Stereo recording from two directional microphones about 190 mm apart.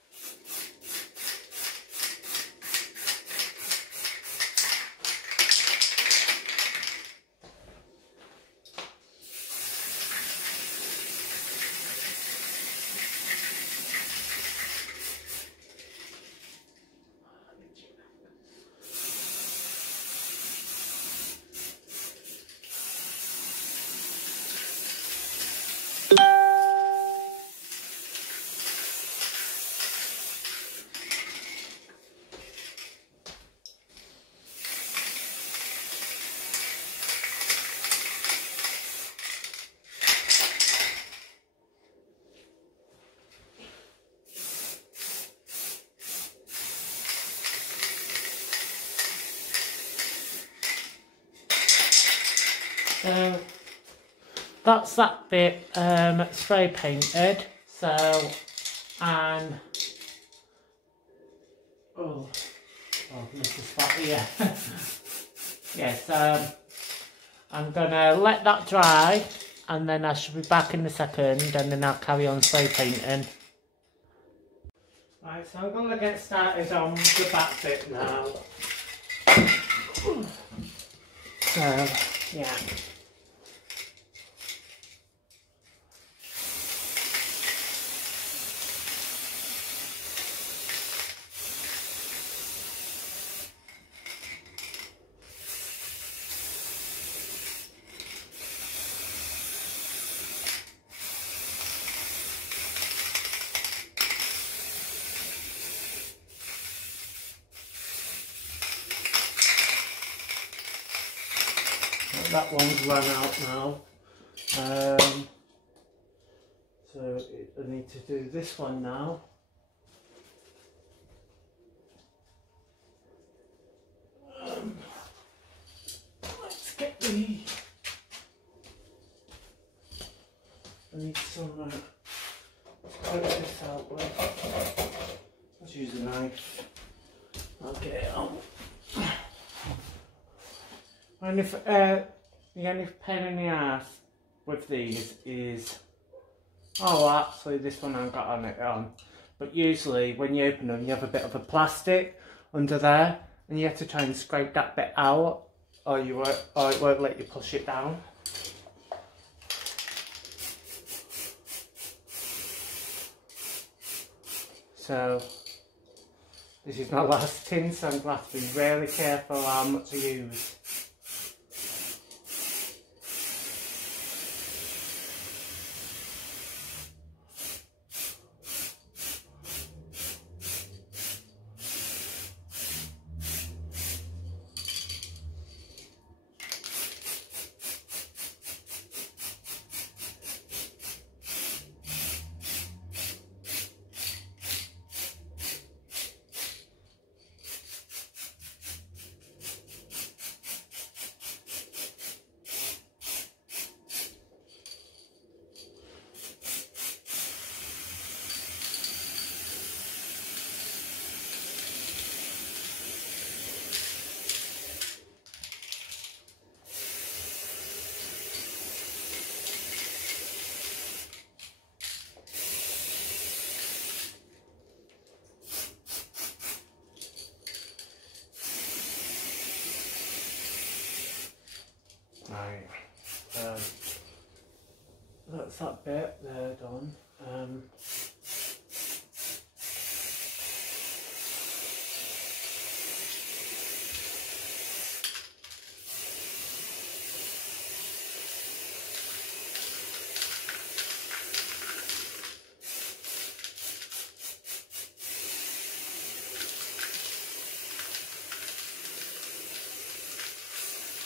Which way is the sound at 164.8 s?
15° right (ahead or behind).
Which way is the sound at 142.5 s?
20° right (ahead or behind).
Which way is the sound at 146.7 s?
20° right (ahead or behind).